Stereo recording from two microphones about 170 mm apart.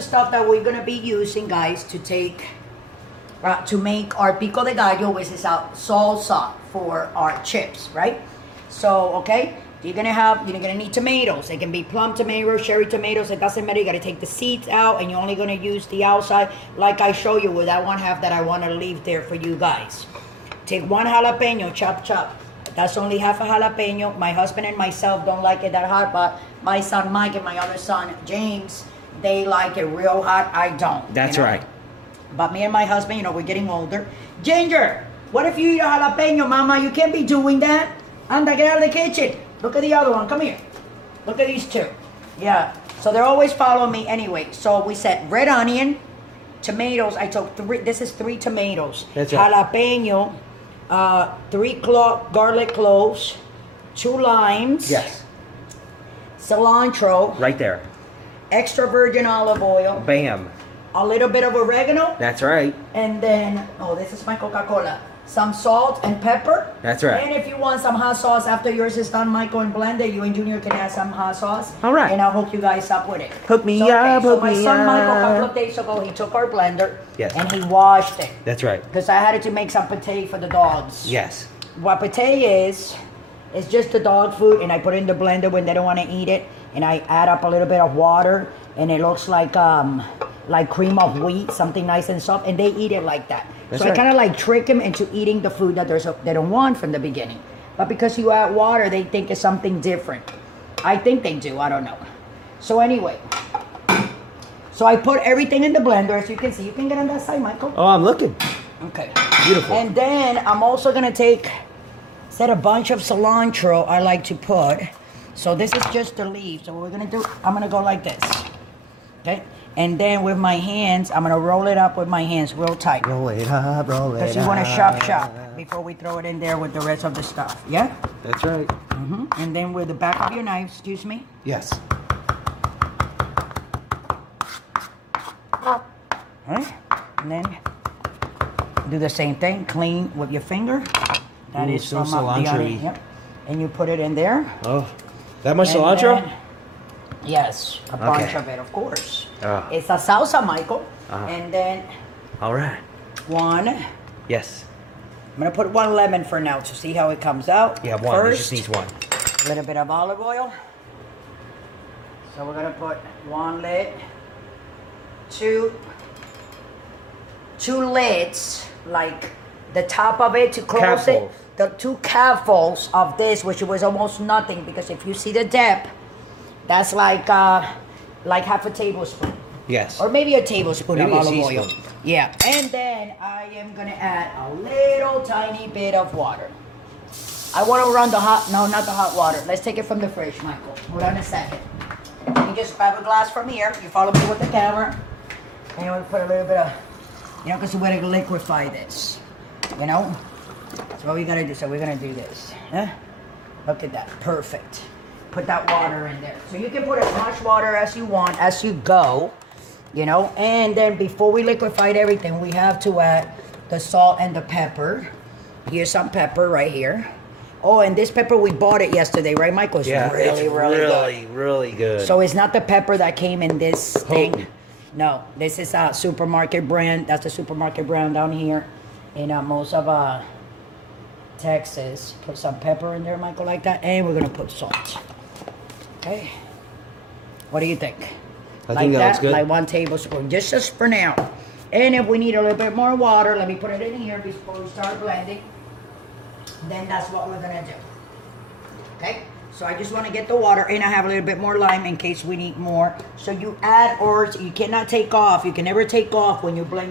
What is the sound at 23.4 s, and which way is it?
Speech, 45° left (ahead or behind).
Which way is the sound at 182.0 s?
60° right (ahead or behind).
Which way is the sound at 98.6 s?
40° right (ahead or behind).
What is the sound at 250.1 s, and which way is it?
Speech, 45° left (ahead or behind).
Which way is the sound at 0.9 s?
50° left (ahead or behind).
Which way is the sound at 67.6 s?
30° left (ahead or behind).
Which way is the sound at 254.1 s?
60° left (ahead or behind).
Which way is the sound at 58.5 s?
45° left (ahead or behind).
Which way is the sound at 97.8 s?
20° right (ahead or behind).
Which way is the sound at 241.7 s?
60° right (ahead or behind).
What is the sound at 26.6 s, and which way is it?
Speech, centre (ahead or behind).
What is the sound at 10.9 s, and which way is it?
Speech, 35° left (ahead or behind).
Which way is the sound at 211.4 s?
65° right (ahead or behind).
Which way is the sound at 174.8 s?
15° right (ahead or behind).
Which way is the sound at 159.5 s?
30° right (ahead or behind).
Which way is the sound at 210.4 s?
30° right (ahead or behind).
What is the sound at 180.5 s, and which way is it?
Speech, 40° right (ahead or behind).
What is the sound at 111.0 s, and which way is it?
A woman's voice, 30° right (ahead or behind).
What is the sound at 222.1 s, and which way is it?
Speech, 50° right (ahead or behind).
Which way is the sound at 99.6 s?
10° right (ahead or behind).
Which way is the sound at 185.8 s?
35° right (ahead or behind).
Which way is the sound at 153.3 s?
45° right (ahead or behind).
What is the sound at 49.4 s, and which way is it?
Speech, 45° left (ahead or behind).